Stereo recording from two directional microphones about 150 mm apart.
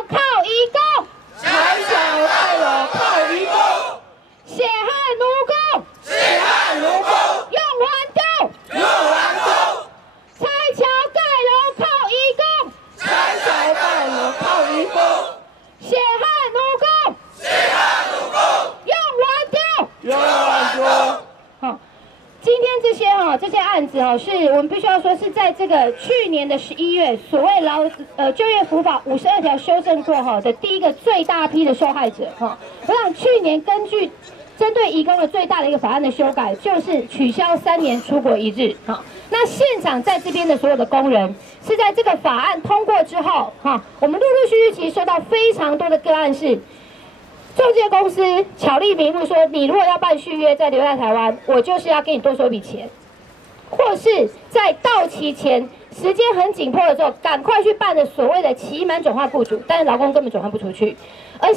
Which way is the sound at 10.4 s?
25° right (ahead or behind).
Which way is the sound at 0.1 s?
Centre (ahead or behind).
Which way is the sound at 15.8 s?
30° right (ahead or behind).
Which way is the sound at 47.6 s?
Centre (ahead or behind).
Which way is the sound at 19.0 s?
30° right (ahead or behind).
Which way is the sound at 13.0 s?
Centre (ahead or behind).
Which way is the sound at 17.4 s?
Centre (ahead or behind).